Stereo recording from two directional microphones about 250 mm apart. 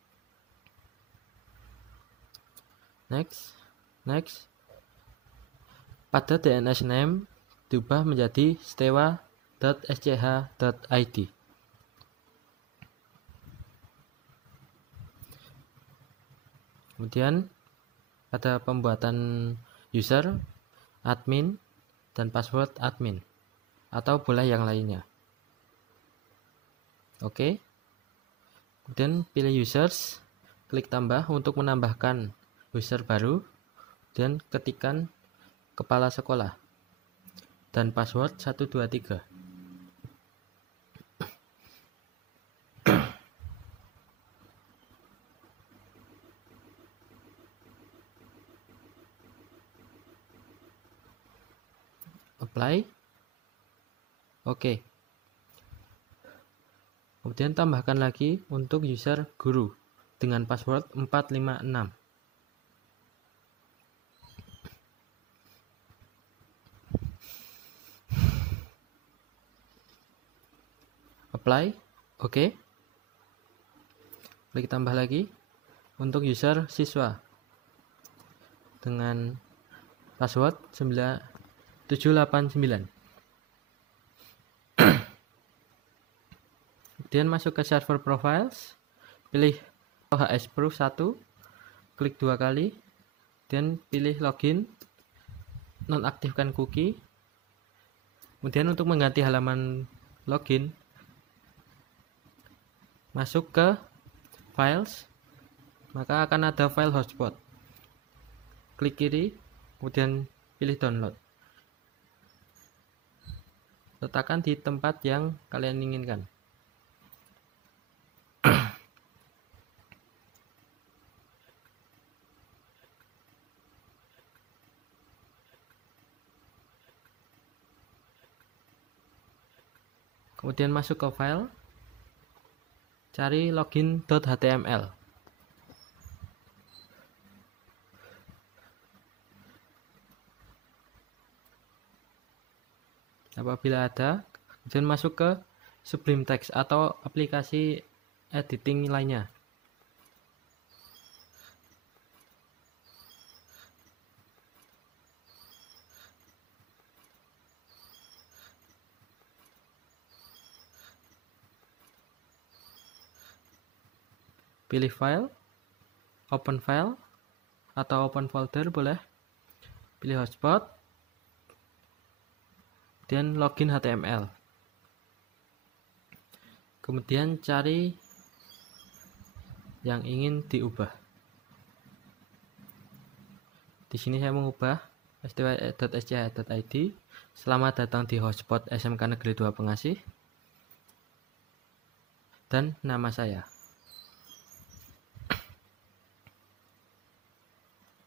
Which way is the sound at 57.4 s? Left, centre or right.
Right.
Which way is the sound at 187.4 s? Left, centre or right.
Right.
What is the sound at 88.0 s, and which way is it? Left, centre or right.
Speech, right.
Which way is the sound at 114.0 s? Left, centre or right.
Right.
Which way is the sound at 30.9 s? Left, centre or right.
Right.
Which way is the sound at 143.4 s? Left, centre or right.
Right.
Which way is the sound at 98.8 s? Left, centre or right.
Right.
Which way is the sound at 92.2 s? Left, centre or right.
Right.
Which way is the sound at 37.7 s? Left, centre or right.
Right.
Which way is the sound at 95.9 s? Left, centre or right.
Right.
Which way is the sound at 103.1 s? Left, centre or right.
Right.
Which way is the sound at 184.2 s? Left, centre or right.
Right.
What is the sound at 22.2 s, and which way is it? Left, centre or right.
Speech, right.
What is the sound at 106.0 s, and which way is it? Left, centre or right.
Speech, right.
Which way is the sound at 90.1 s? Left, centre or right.
Right.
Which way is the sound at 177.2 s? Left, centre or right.
Right.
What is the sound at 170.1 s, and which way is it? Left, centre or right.
Speech, right.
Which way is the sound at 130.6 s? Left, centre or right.
Right.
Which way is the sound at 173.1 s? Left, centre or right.
Right.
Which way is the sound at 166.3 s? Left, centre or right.
Right.